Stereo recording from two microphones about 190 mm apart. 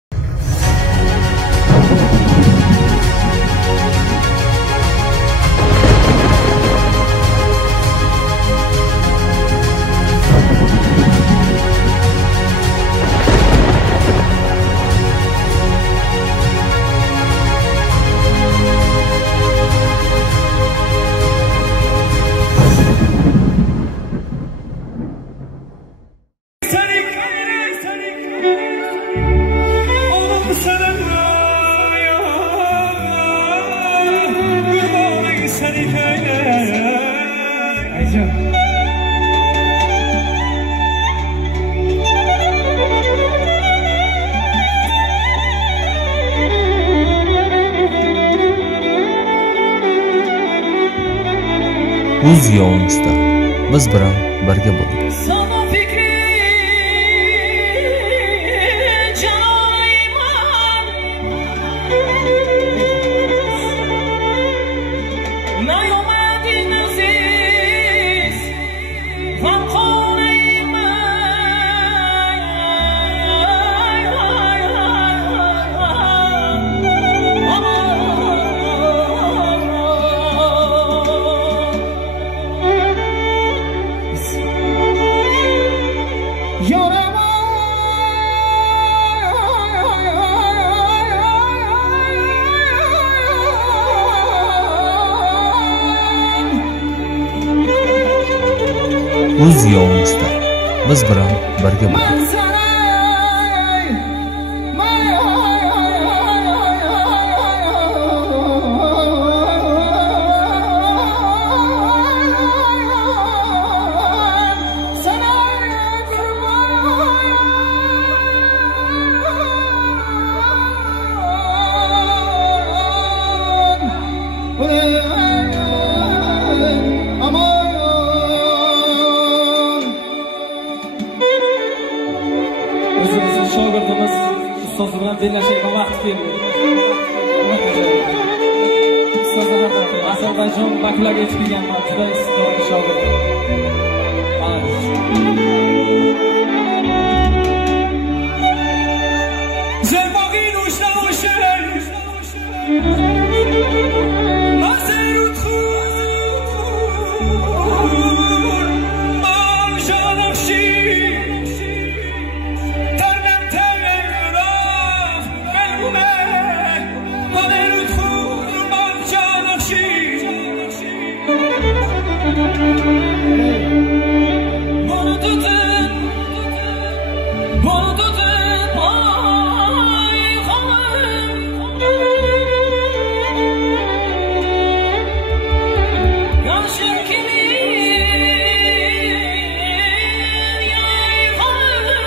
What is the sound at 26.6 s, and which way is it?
Music, 45° right (ahead or behind).